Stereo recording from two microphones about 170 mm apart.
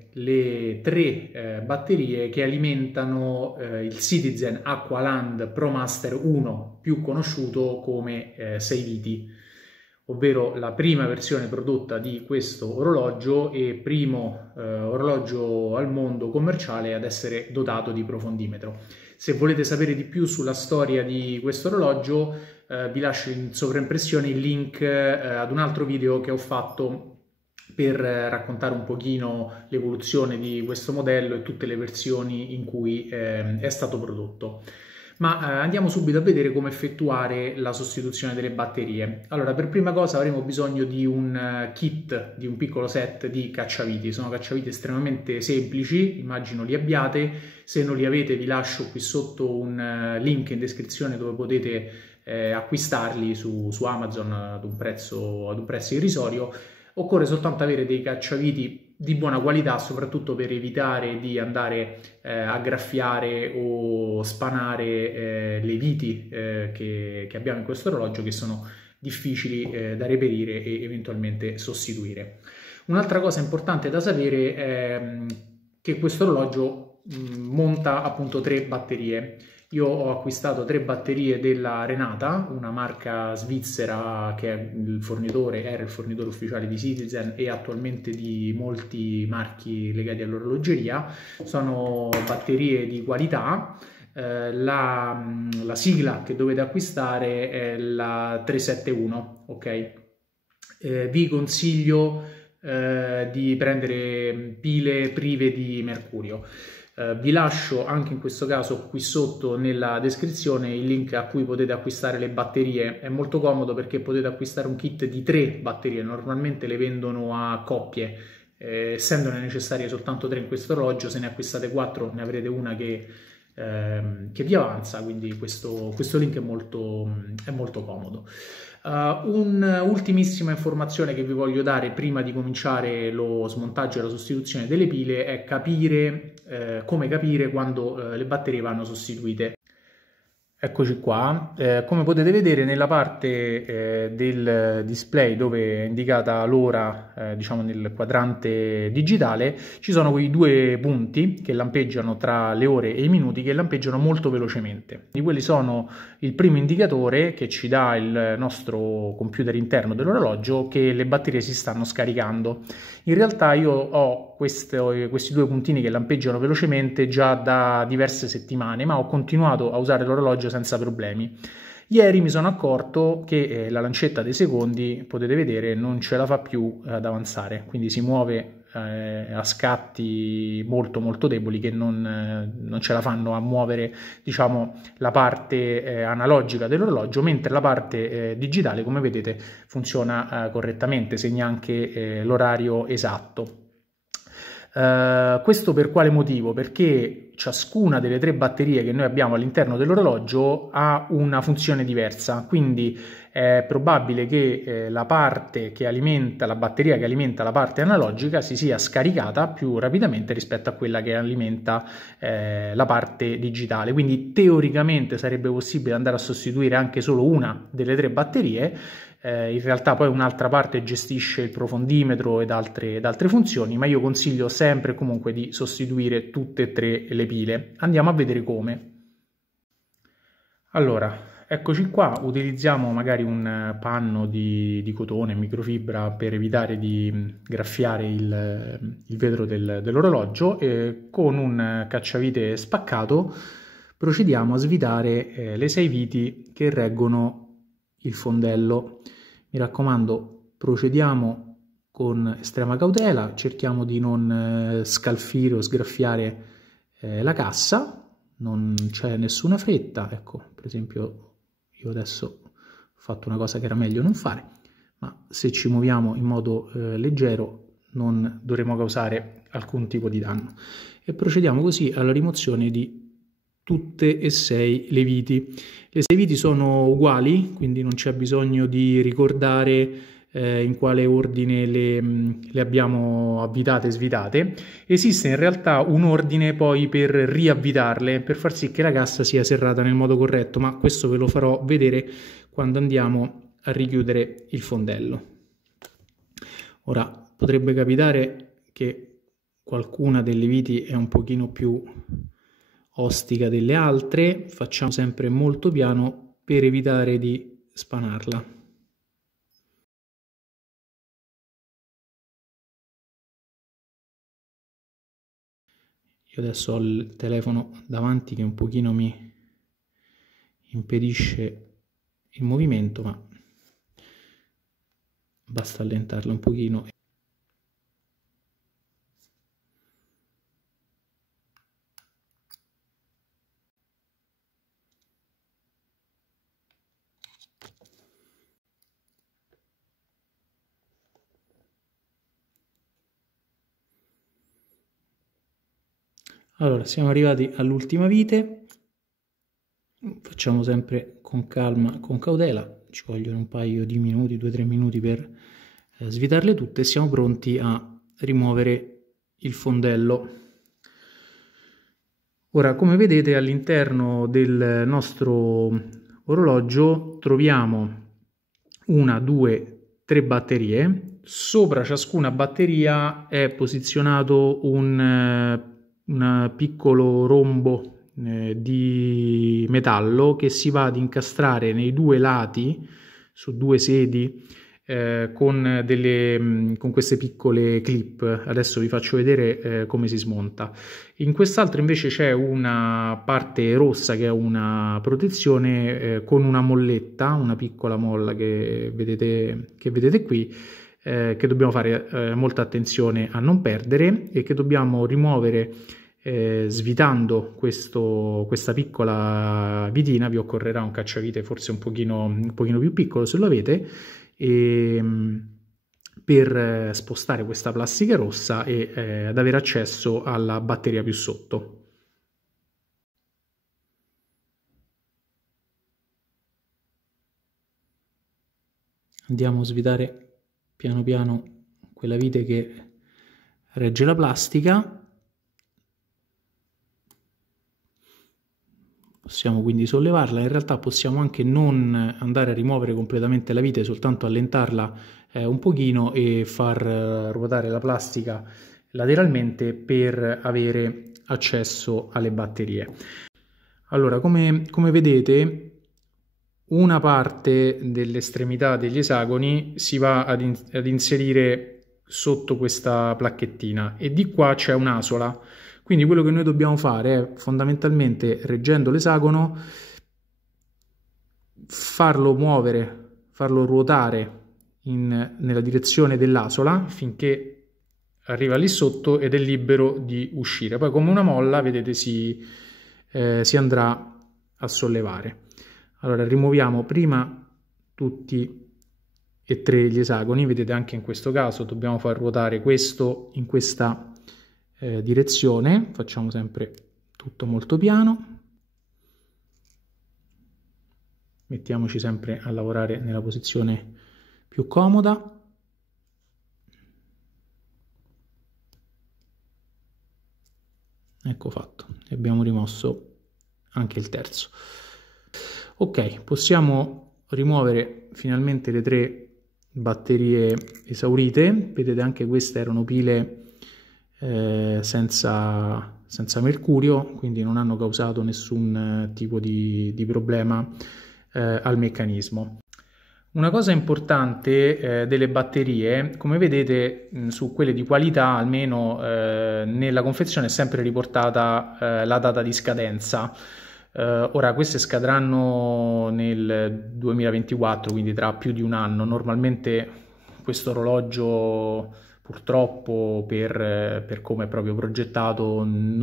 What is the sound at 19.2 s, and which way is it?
A man's voice, 10° right (ahead or behind).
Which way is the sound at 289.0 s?
30° right (ahead or behind).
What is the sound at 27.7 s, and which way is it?
Speech, 10° right (ahead or behind).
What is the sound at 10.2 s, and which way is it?
Speech, 5° right (ahead or behind).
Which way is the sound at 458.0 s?
5° right (ahead or behind).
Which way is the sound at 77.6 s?
10° right (ahead or behind).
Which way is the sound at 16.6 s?
10° right (ahead or behind).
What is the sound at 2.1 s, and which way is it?
A man's voice, 10° right (ahead or behind).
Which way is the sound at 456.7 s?
25° right (ahead or behind).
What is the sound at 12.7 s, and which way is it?
Speech, centre (ahead or behind).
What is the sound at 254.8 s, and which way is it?
Speech, 20° right (ahead or behind).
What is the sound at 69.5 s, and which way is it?
Speech, 10° right (ahead or behind).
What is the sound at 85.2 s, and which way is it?
Speech, 10° right (ahead or behind).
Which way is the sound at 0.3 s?
10° right (ahead or behind).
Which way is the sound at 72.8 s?
5° right (ahead or behind).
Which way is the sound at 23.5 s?
5° right (ahead or behind).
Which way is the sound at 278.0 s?
45° right (ahead or behind).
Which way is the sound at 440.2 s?
35° right (ahead or behind).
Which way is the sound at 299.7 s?
45° right (ahead or behind).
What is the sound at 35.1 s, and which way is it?
Speech, 5° right (ahead or behind).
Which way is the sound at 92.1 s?
10° right (ahead or behind).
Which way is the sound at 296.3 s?
40° right (ahead or behind).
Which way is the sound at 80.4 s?
10° right (ahead or behind).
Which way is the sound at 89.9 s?
10° right (ahead or behind).